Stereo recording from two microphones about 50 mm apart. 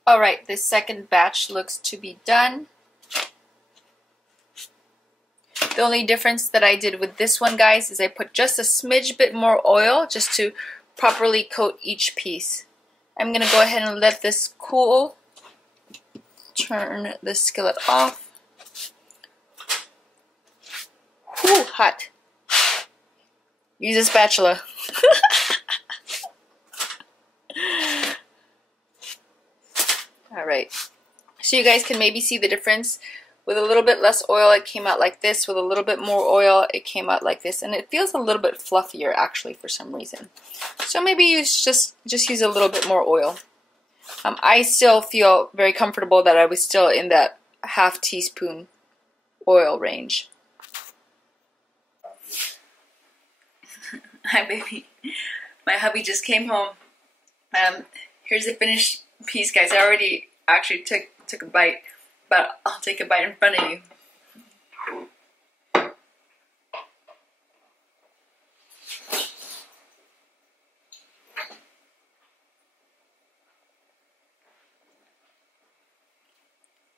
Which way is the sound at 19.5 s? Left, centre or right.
Centre.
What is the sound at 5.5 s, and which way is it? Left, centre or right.
A woman's voice, centre.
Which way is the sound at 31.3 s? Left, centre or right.
Centre.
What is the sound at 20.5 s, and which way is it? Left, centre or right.
Sneeze, centre.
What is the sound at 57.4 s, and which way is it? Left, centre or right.
Speech, centre.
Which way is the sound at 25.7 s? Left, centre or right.
Centre.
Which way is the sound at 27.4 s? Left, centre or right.
Centre.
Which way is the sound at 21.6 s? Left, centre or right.
Centre.